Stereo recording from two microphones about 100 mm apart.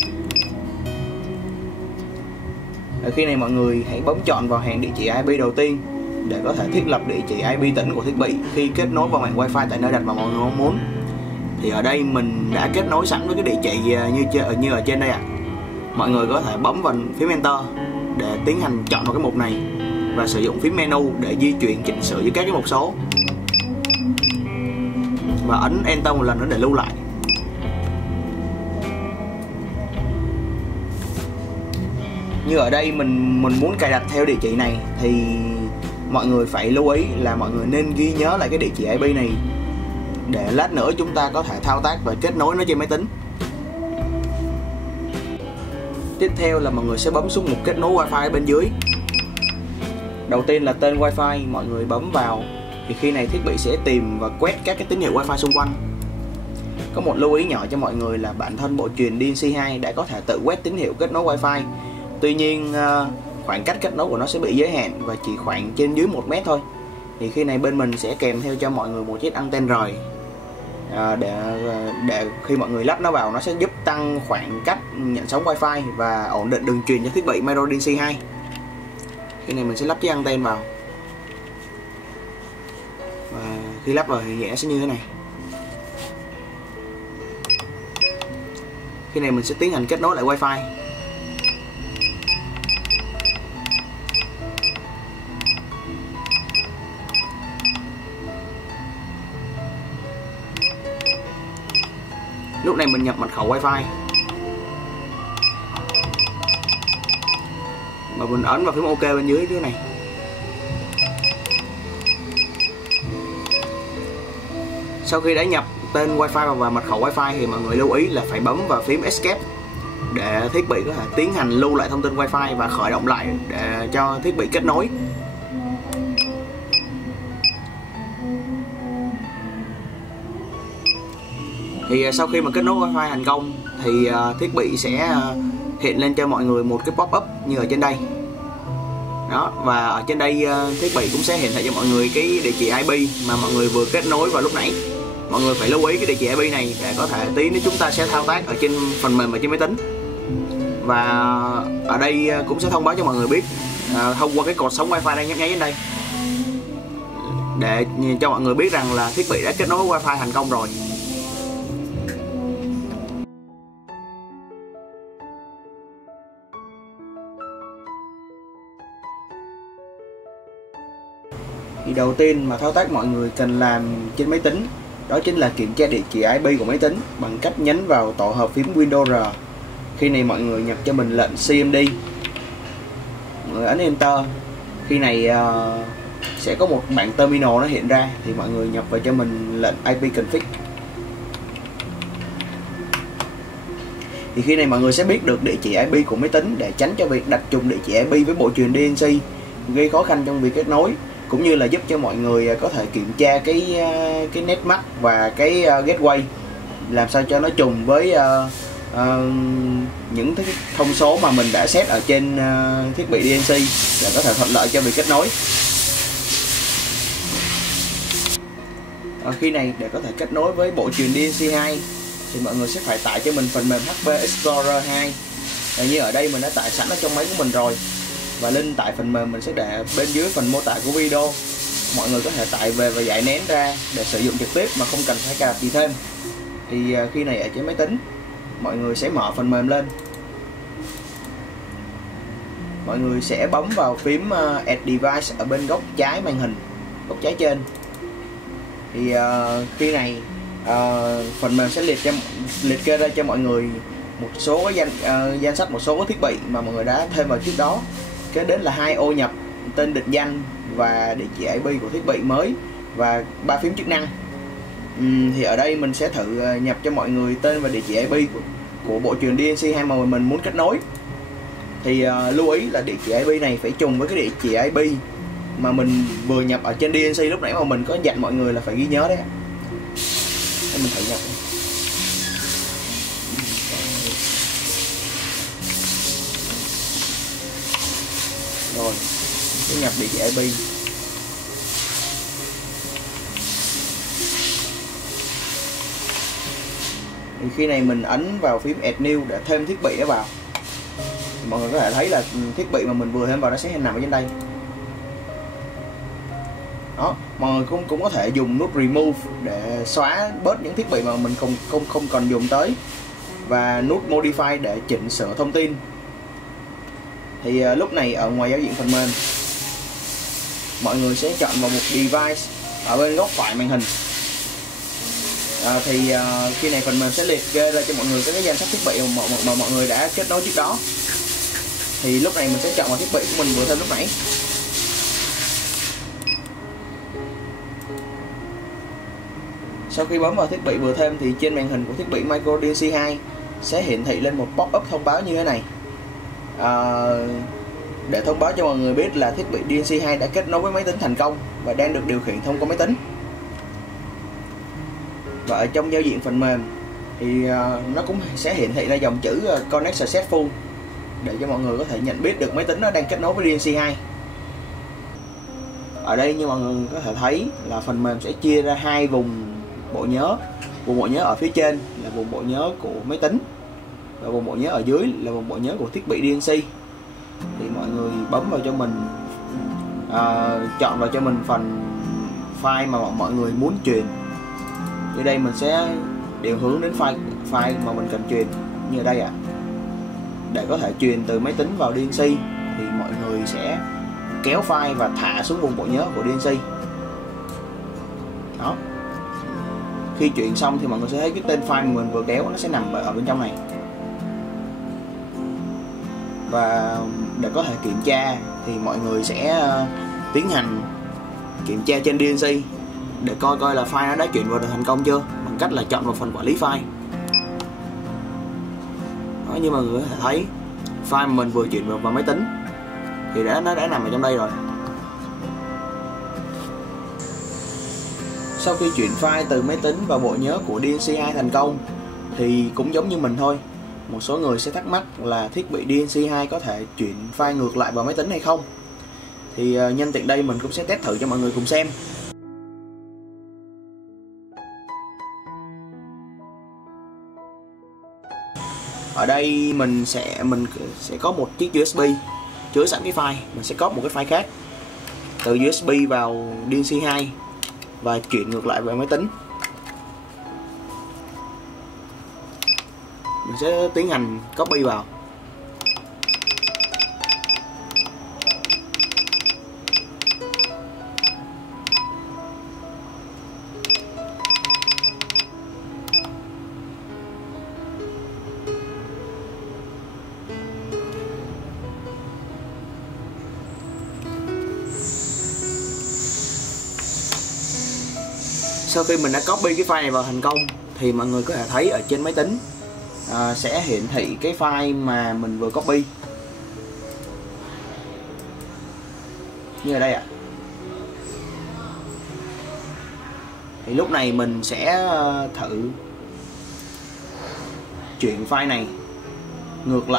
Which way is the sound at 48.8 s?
Centre (ahead or behind).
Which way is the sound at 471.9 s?
Centre (ahead or behind).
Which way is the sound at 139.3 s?
Centre (ahead or behind).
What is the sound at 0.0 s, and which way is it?
Cash register, centre (ahead or behind).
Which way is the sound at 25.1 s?
Centre (ahead or behind).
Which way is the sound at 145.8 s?
10° left (ahead or behind).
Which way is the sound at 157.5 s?
Centre (ahead or behind).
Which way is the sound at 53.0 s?
5° left (ahead or behind).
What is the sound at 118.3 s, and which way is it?
Speech, 5° left (ahead or behind).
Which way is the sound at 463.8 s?
15° left (ahead or behind).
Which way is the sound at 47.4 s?
Centre (ahead or behind).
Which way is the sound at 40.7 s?
15° left (ahead or behind).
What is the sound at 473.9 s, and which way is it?
Music, centre (ahead or behind).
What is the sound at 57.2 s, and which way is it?
Speech, 15° left (ahead or behind).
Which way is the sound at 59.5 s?
20° left (ahead or behind).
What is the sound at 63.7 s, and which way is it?
Speech, 20° left (ahead or behind).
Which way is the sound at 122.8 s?
10° left (ahead or behind).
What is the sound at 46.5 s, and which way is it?
Speech, 20° left (ahead or behind).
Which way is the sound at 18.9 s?
Centre (ahead or behind).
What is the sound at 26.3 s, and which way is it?
Speech, centre (ahead or behind).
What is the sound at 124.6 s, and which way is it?
Speech, 15° left (ahead or behind).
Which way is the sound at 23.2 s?
5° left (ahead or behind).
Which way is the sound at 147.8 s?
Centre (ahead or behind).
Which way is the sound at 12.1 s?
Centre (ahead or behind).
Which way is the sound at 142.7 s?
Centre (ahead or behind).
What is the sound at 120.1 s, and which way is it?
Speech, 5° left (ahead or behind).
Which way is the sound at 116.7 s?
15° left (ahead or behind).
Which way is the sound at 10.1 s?
Centre (ahead or behind).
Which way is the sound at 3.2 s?
15° left (ahead or behind).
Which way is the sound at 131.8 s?
5° right (ahead or behind).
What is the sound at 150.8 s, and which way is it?
Speech, 5° left (ahead or behind).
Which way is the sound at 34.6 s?
20° left (ahead or behind).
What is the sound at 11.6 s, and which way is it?
Speech, 15° left (ahead or behind).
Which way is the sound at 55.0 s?
5° right (ahead or behind).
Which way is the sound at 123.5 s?
5° right (ahead or behind).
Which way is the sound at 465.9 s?
Centre (ahead or behind).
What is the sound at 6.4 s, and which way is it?
Speech, 20° left (ahead or behind).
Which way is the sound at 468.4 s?
Centre (ahead or behind).